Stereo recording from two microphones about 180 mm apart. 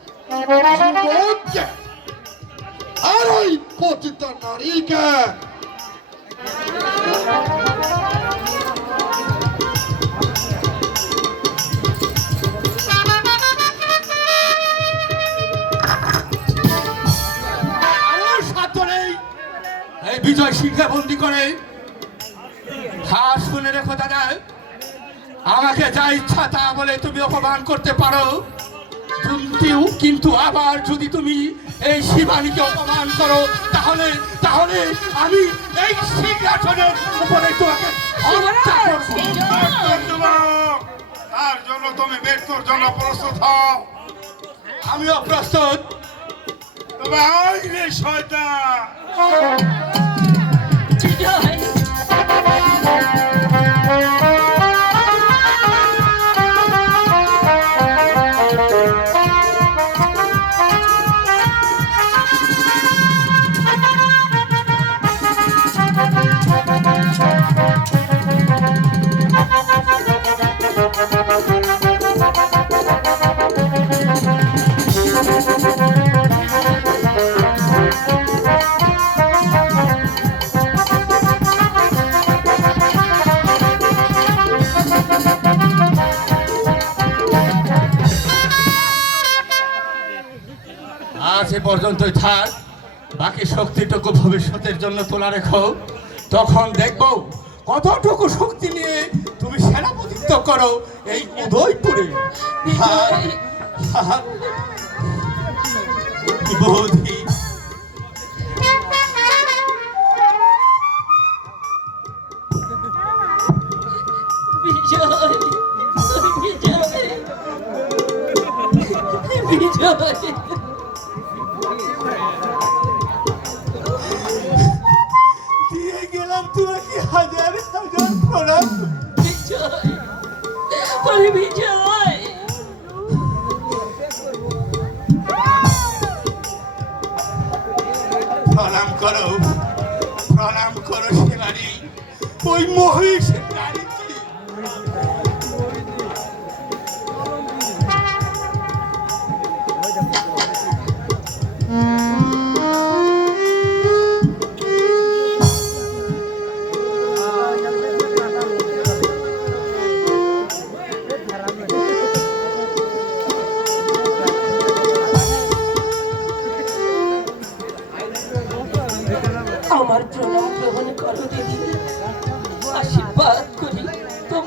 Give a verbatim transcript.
আর ওই পতিত নারীকে বিজয় সিংহে বন্দি করে হ্যাঁ শুনে রেখো দাদা, আমাকে যা ইচ্ছা তা বলে তুমি অপমান করতে পারো, কিন্তু আবার যদি তুমি এই শিবানীকে অপমান করো তাহলে তাহলে আমি এই সিংহাসনের উপরে তোমাকে হত্যা করব। তার জন্য তুমি মৃত্যুর জন্য প্রস্তুত হও। আমিও প্রস্তুত। তবে আজ রে শয়তান আজ এ পর্যন্তই থাক, বাকি শক্তিটুকু ভবিষ্যতের জন্য তোলা রেখো। তখন দেখবো কতটুকু শক্তি নিয়ে তুমি সেনাপতিত্ব করো এই উদয়পুরে। বৌদি দিয়ে গেলাম তোমাকে হাজার হাজার প্রণাম। প্রণাম করো প্রণাম করো শিবানী, ওই মহিষের নারীকে। আমার প্রণাম গ্রহণ করো দেবী, আশীর্বাদ করি।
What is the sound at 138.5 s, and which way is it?
Heart sounds, 25° right (ahead or behind).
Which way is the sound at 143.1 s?
50° right (ahead or behind).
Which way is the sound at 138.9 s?
25° right (ahead or behind).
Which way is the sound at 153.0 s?
45° right (ahead or behind).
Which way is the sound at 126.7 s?
40° right (ahead or behind).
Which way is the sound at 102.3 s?
25° right (ahead or behind).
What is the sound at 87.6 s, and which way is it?
Music, 25° right (ahead or behind).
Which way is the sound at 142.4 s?
25° right (ahead or behind).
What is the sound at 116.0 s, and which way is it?
Music, 40° right (ahead or behind).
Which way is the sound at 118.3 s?
40° right (ahead or behind).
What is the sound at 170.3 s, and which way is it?
Music, 50° right (ahead or behind).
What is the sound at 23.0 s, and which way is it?
A man's voice, 30° right (ahead or behind).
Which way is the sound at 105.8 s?
55° right (ahead or behind).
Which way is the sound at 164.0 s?
25° right (ahead or behind).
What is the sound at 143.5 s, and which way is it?
Music, 25° right (ahead or behind).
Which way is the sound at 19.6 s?
35° right (ahead or behind).